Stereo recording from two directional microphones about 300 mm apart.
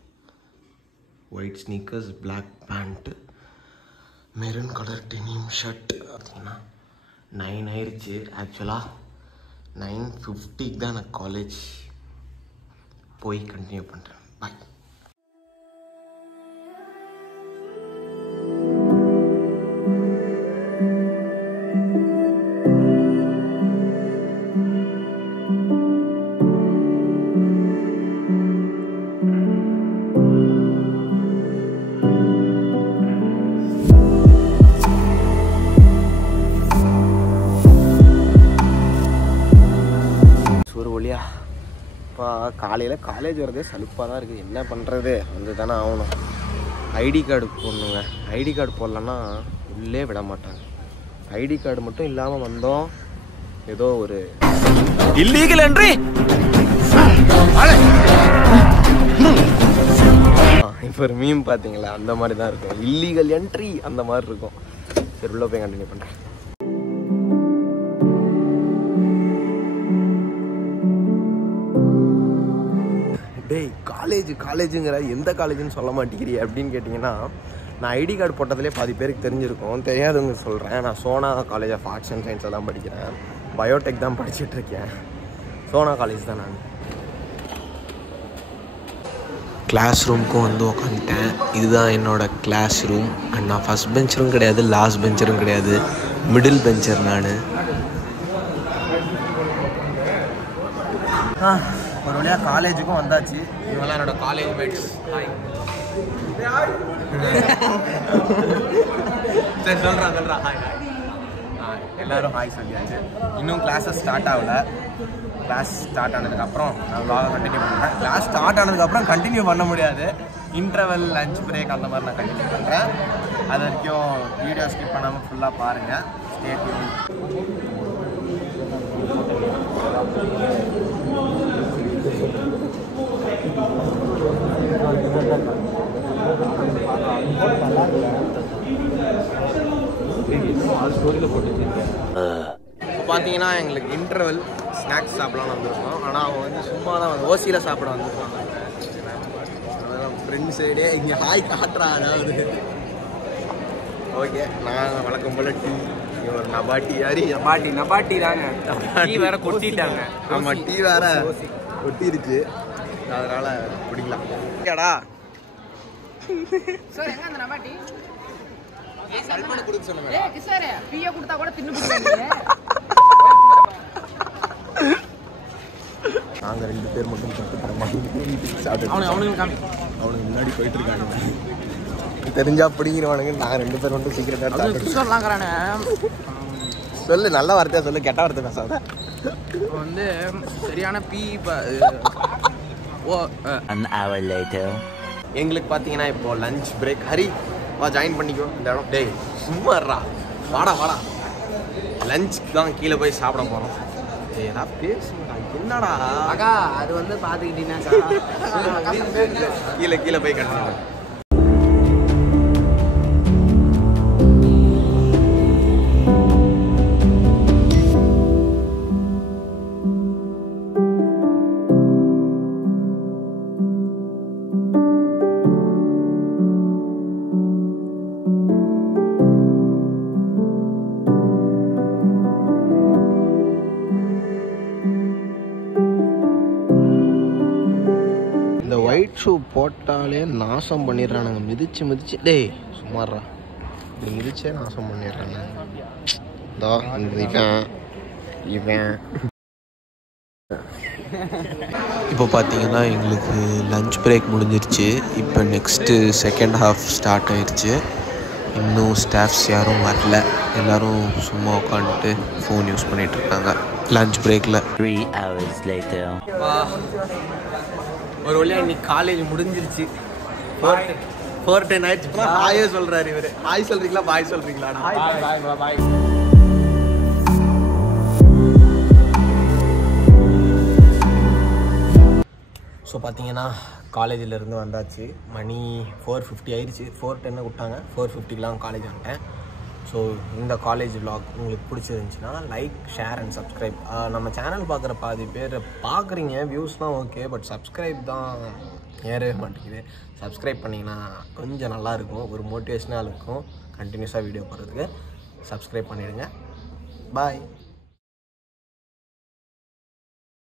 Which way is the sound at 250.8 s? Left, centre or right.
Centre.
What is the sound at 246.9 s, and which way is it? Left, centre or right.
Speech, centre.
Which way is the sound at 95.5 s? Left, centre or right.
Centre.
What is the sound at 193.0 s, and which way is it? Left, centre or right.
Speech, centre.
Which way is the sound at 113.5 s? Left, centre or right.
Centre.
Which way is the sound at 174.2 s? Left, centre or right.
Centre.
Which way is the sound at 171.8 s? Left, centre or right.
Centre.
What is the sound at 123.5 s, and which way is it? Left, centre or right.
Speech, centre.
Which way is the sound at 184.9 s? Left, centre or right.
Centre.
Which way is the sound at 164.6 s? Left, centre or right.
Centre.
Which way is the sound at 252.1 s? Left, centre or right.
Centre.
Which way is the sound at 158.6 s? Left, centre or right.
Centre.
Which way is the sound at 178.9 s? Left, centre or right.
Centre.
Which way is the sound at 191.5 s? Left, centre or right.
Centre.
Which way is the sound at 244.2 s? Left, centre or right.
Centre.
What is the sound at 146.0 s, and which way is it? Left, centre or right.
A man's voice, centre.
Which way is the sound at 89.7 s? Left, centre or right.
Centre.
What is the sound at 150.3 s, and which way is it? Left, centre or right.
Speech, centre.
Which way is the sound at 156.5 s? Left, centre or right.
Centre.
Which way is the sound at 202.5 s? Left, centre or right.
Centre.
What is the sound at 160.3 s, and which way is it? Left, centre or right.
A man's voice, centre.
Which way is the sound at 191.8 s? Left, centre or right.
Centre.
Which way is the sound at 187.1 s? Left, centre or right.
Centre.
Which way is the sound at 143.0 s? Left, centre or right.
Centre.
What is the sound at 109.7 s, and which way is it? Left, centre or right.
A man's voice, centre.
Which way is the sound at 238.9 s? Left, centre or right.
Centre.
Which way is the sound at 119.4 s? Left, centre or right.
Centre.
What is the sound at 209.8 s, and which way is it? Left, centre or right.
Speech, centre.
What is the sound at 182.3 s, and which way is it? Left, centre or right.
Speech, centre.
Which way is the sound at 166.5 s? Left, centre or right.
Centre.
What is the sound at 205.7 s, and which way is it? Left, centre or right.
Speech, centre.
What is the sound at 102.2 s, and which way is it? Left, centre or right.
A man's voice, centre.